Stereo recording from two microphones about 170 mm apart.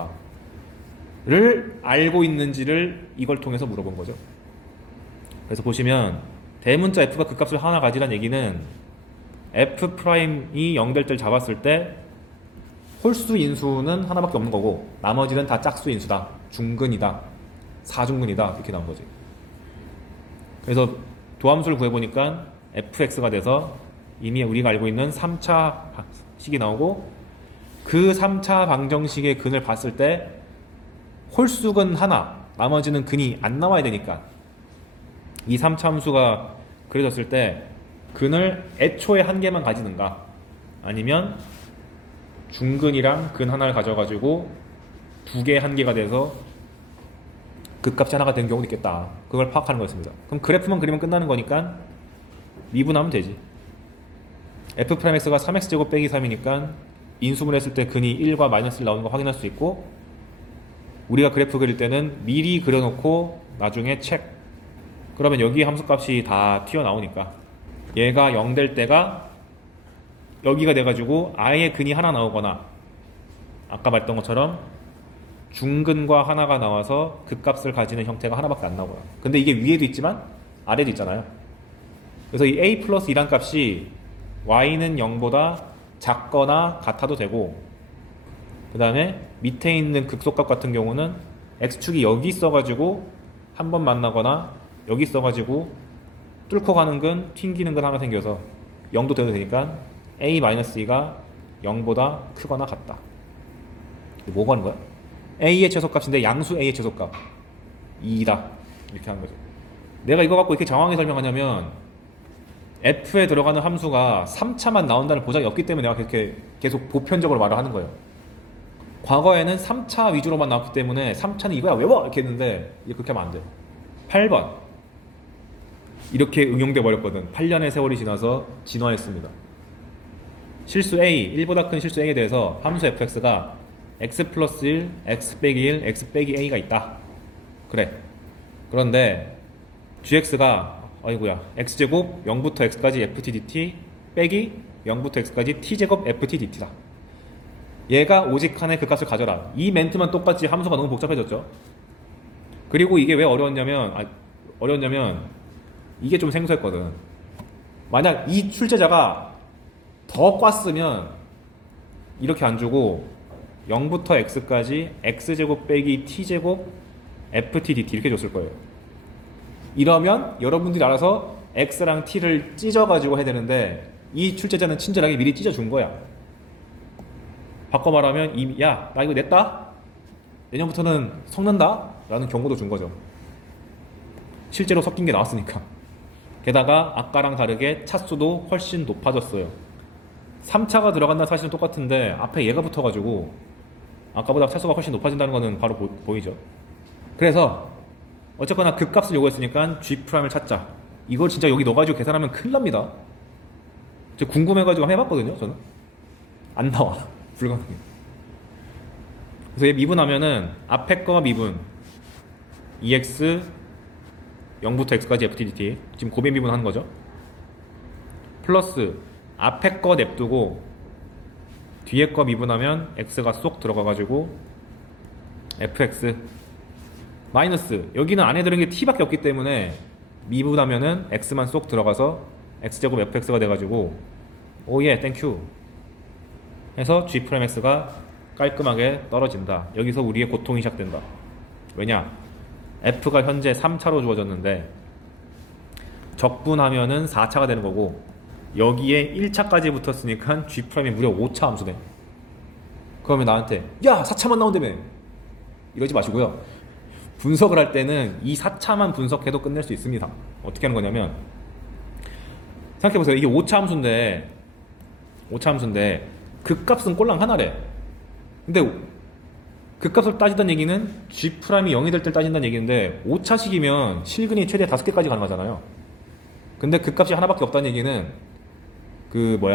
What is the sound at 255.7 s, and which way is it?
A man's voice, 30° left (ahead or behind).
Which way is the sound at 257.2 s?
40° left (ahead or behind).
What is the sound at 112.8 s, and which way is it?
A man's voice, 50° left (ahead or behind).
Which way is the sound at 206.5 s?
30° left (ahead or behind).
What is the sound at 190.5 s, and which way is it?
A man's voice, 40° left (ahead or behind).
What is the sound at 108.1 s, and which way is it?
Speech, 30° left (ahead or behind).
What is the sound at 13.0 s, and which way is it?
A man's voice, 30° left (ahead or behind).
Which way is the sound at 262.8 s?
40° left (ahead or behind).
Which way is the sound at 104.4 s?
35° left (ahead or behind).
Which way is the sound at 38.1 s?
35° left (ahead or behind).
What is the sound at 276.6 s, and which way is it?
A man's voice, 30° left (ahead or behind).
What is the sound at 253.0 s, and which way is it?
A man's voice, 30° left (ahead or behind).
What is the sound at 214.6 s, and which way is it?
A man's voice, 35° left (ahead or behind).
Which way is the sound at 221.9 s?
35° left (ahead or behind).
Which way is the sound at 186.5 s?
40° left (ahead or behind).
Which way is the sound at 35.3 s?
40° left (ahead or behind).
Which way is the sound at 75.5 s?
35° left (ahead or behind).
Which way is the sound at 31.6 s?
30° left (ahead or behind).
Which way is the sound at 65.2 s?
45° left (ahead or behind).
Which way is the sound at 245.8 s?
40° left (ahead or behind).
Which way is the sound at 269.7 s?
40° left (ahead or behind).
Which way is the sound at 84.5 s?
45° left (ahead or behind).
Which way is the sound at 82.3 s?
35° left (ahead or behind).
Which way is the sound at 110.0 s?
40° left (ahead or behind).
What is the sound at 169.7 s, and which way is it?
A man's voice, 30° left (ahead or behind).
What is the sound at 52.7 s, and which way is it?
Speech, 40° left (ahead or behind).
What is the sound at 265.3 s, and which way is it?
A man's voice, 35° left (ahead or behind).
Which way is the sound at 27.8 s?
35° left (ahead or behind).